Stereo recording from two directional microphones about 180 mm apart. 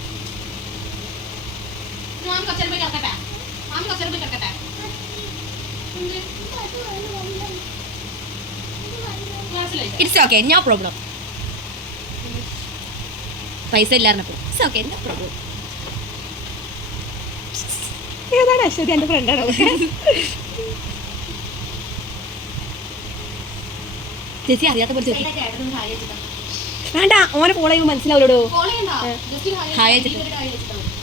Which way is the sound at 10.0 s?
65° right (ahead or behind).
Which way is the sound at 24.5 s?
55° right (ahead or behind).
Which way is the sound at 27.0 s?
5° right (ahead or behind).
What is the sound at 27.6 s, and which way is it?
Speech, 15° left (ahead or behind).